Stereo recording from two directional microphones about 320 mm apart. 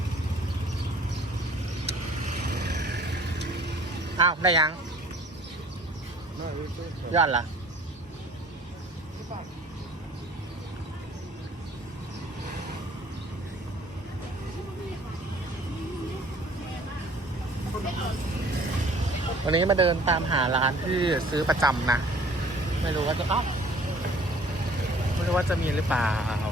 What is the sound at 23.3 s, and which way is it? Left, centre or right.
Speech, centre.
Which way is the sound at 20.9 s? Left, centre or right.
Centre.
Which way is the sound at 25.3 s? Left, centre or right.
Centre.